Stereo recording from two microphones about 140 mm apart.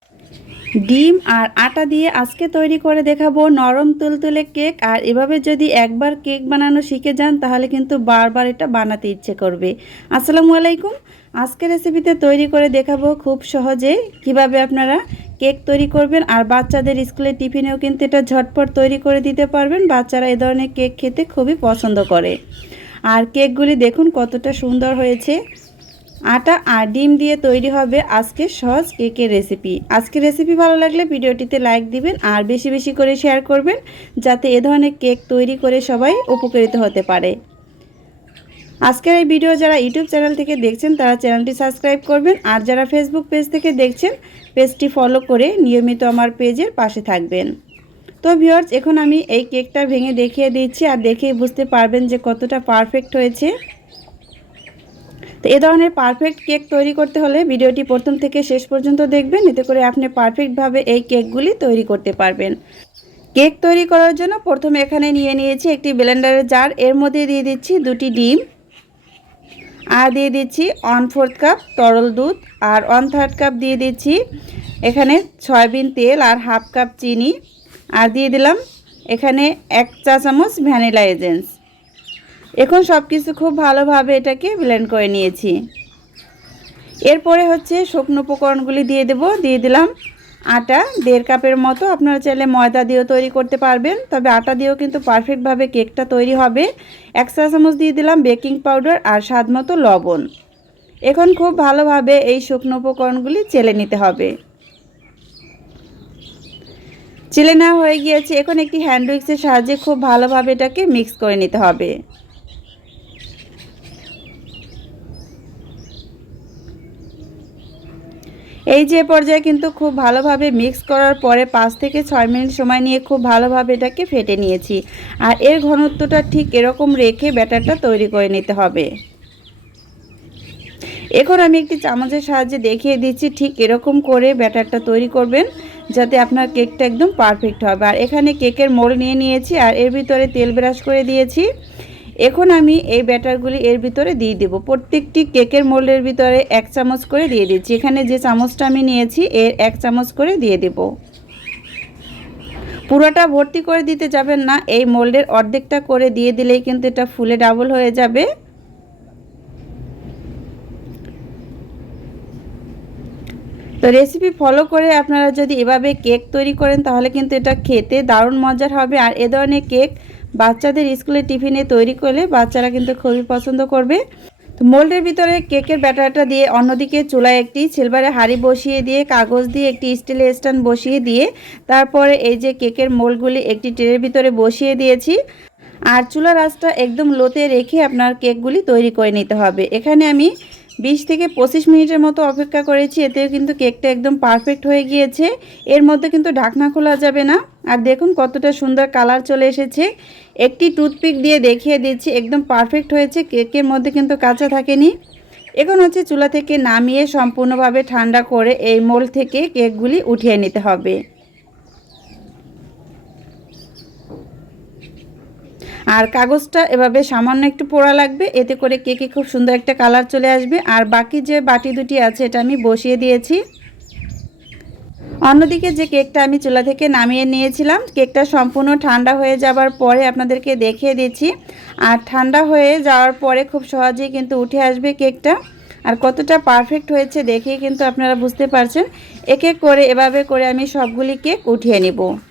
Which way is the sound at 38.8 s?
50° right (ahead or behind).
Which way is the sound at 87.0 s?
50° right (ahead or behind).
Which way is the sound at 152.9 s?
45° right (ahead or behind).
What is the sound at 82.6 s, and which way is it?
Speech, 45° right (ahead or behind).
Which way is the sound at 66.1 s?
50° right (ahead or behind).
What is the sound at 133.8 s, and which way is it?
Speech, 30° right (ahead or behind).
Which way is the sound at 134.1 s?
45° right (ahead or behind).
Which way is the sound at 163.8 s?
50° right (ahead or behind).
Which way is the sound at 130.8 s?
50° right (ahead or behind).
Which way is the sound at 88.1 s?
45° right (ahead or behind).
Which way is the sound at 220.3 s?
50° right (ahead or behind).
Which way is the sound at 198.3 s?
50° right (ahead or behind).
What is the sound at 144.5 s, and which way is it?
A woman's voice, 30° right (ahead or behind).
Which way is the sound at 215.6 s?
50° right (ahead or behind).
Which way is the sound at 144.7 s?
45° right (ahead or behind).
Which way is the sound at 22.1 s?
50° right (ahead or behind).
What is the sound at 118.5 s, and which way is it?
A woman's voice, 55° right (ahead or behind).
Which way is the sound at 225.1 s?
45° right (ahead or behind).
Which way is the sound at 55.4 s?
50° right (ahead or behind).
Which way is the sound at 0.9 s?
50° right (ahead or behind).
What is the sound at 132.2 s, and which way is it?
Speech, 50° right (ahead or behind).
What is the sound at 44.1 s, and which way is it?
Speech, 45° right (ahead or behind).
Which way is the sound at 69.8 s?
50° right (ahead or behind).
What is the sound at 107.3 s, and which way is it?
A woman's voice, 50° right (ahead or behind).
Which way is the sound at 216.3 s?
50° right (ahead or behind).